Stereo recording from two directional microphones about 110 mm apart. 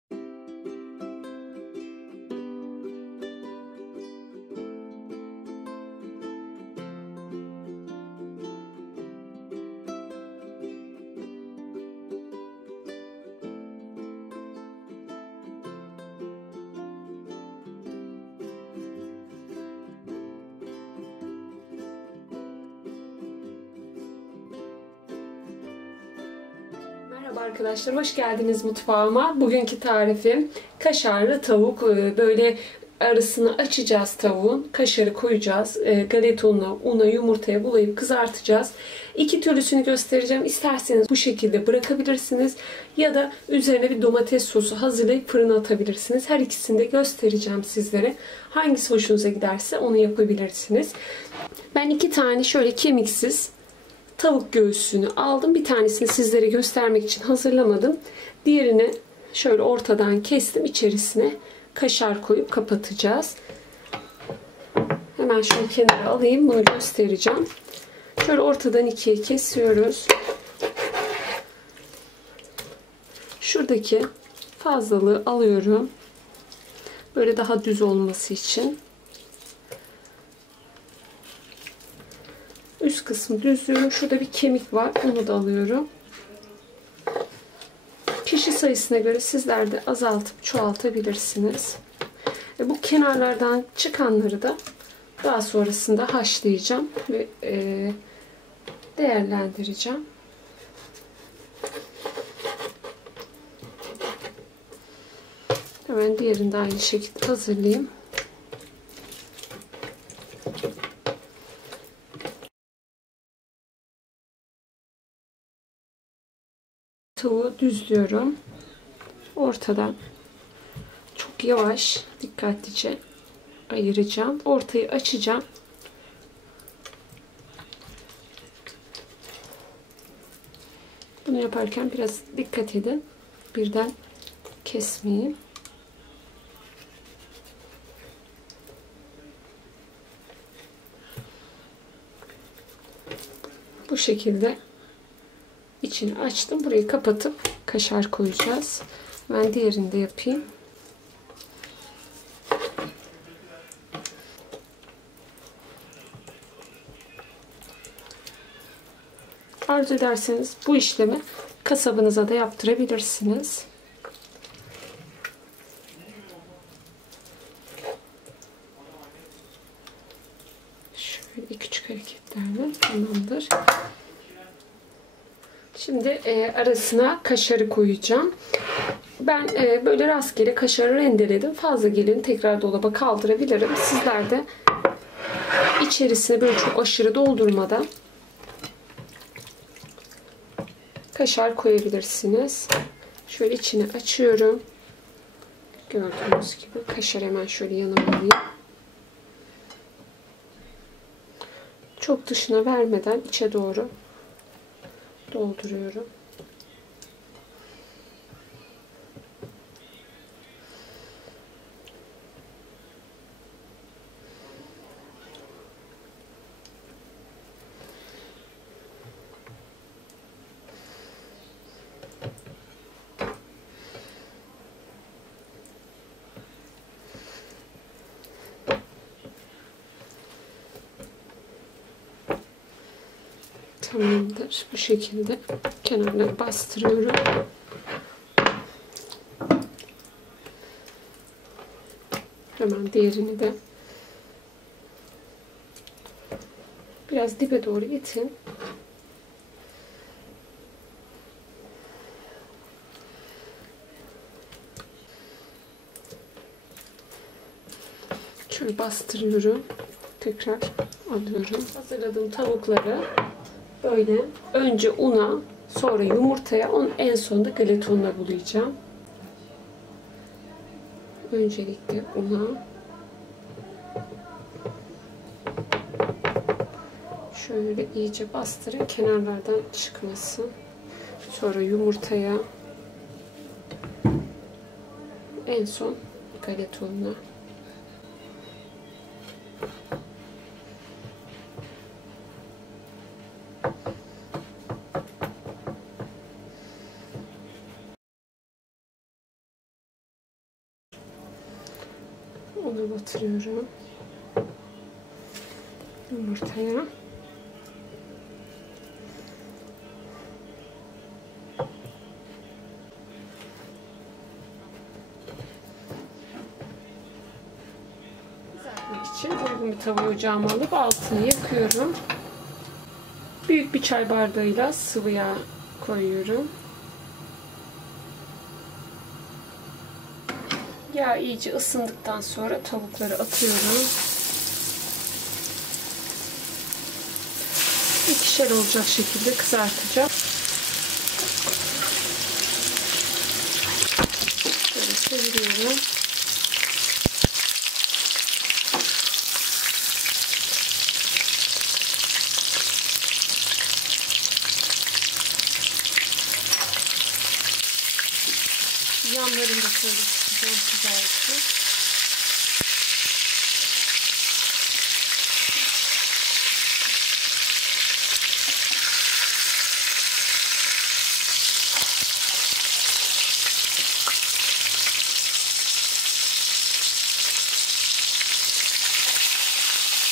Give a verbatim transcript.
Merhaba arkadaşlar, hoş geldiniz mutfağıma. Bugünkü tarifim kaşarlı tavuk. Böyle arasını açacağız tavuğun. Kaşarı koyacağız. Galeta ununa, una, yumurtaya bulayıp kızartacağız. İki türlüsünü göstereceğim. İsterseniz bu şekilde bırakabilirsiniz. Ya da üzerine bir domates sosu hazırlayıp fırına atabilirsiniz. Her ikisini de göstereceğim sizlere. Hangisi hoşunuza giderse onu yapabilirsiniz. Ben iki tane şöyle kemiksiz tavuk göğsünü aldım. Bir tanesini sizlere göstermek için hazırlamadım. Diğerini şöyle ortadan kestim. İçerisine kaşar koyup kapatacağız. Hemen şöyle kenara alayım. Bunu göstereceğim. Şöyle ortadan ikiye kesiyoruz. Şuradaki fazlalığı alıyorum. Böyle daha düz olması için. Üst kısmı düzlüyorum. Şurada bir kemik var. Onu da alıyorum. Kişi sayısına göre sizler de azaltıp çoğaltabilirsiniz. E bu kenarlardan çıkanları da daha sonrasında haşlayacağım ve e, değerlendireceğim. Hemen diğerini de aynı şekilde hazırlayayım. Tavuğu düzlüyorum. Ortadan çok yavaş, dikkatlice ayıracağım. Ortayı açacağım. Bunu yaparken biraz dikkat edin. Birden kesmeyeyim. Bu şekilde İçini açtım. Burayı kapatıp kaşar koyacağız. Ben diğerini de yapayım. Arzu ederseniz bu işlemi kasabınıza da yaptırabilirsiniz. Şöyle küçük hareketlerle tamamdır. Şimdi e, arasına kaşarı koyacağım. Ben e, böyle rastgele kaşarı rendeledim. Fazla gelin tekrar dolaba kaldırabilirim. Sizler de içerisine böyle çok aşırı doldurmadan kaşar koyabilirsiniz. Şöyle içini açıyorum. Gördüğünüz gibi kaşar hemen şöyle yanıma alayım. Çok dışına vermeden içe doğru dolduruyorum. Tamamdır. Bu şekilde kenarları bastırıyorum. Hemen diğerini de biraz dibe doğru itin. Şöyle bastırıyorum. Tekrar alıyorum. Hazırladığım tavukları böyle önce una, sonra yumurtaya, onun en sonunda galetonla bulayacağım. Öncelikle una. Şöyle iyice bastırın, kenarlardan çıkmasın. Sonra yumurtaya, en son galetonla. Onu batırıyorum yumurtaya. Kızartmak için uygun bir tava ocağıma alıp altını yakıyorum. Büyük bir çay bardağıyla sıvı yağ koyuyorum. Yağ iyice ısındıktan sonra tavukları atıyorum. İkişer olacak şekilde kızartacağım. Şöyle çeviriyorum. Yanlarını da şöyle sıkacağım, kızarsın.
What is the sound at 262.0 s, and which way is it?
Speech, 45° left (ahead or behind).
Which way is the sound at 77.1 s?
45° left (ahead or behind).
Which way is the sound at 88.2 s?
45° left (ahead or behind).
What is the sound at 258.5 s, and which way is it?
Speech, 50° left (ahead or behind).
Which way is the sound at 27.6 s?
40° left (ahead or behind).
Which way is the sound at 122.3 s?
50° left (ahead or behind).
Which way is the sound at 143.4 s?
45° left (ahead or behind).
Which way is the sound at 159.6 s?
40° left (ahead or behind).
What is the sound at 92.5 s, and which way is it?
Speech, 40° left (ahead or behind).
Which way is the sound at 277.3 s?
30° left (ahead or behind).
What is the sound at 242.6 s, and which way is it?
Speech, 45° left (ahead or behind).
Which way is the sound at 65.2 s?
35° left (ahead or behind).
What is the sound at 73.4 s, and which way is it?
Speech, 45° left (ahead or behind).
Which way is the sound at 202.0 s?
30° left (ahead or behind).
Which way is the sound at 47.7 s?
40° left (ahead or behind).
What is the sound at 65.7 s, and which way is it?
Speech, 35° left (ahead or behind).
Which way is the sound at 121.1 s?
45° left (ahead or behind).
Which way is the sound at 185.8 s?
40° left (ahead or behind).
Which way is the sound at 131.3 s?
50° left (ahead or behind).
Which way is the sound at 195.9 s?
45° left (ahead or behind).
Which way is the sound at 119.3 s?
45° left (ahead or behind).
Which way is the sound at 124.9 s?
45° left (ahead or behind).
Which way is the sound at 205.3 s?
35° left (ahead or behind).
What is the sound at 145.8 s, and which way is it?
Speech, 45° left (ahead or behind).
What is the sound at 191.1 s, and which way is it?
Speech, 35° left (ahead or behind).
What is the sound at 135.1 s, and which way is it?
Speech, 45° left (ahead or behind).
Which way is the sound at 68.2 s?
35° left (ahead or behind).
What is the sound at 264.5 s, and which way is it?
Speech, 45° left (ahead or behind).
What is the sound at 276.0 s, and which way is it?
Tap, 10° left (ahead or behind).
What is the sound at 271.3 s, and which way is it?
Speech, 30° left (ahead or behind).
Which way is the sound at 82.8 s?
35° left (ahead or behind).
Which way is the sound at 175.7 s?
40° left (ahead or behind).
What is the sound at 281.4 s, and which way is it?
Speech, 25° left (ahead or behind).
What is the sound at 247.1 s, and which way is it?
Speech, 35° left (ahead or behind).